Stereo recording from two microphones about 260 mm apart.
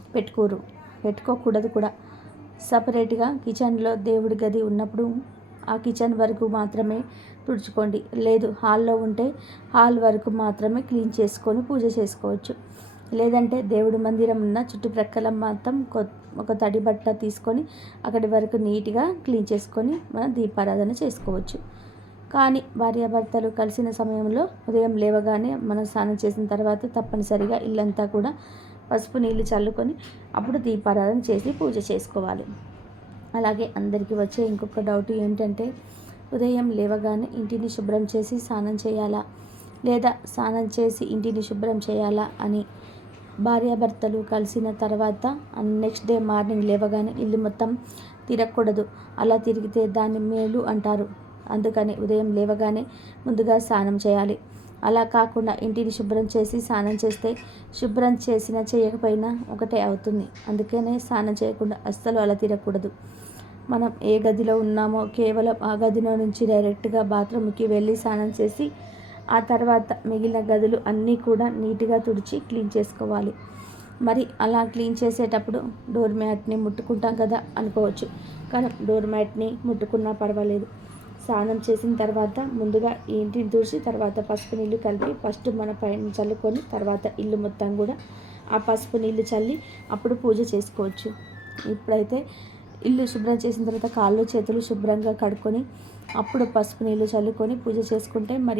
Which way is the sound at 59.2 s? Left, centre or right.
Right.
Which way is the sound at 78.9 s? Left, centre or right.
Right.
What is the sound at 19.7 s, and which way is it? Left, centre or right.
A woman's voice, right.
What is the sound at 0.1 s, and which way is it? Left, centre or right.
A woman's voice, right.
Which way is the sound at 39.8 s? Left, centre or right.
Right.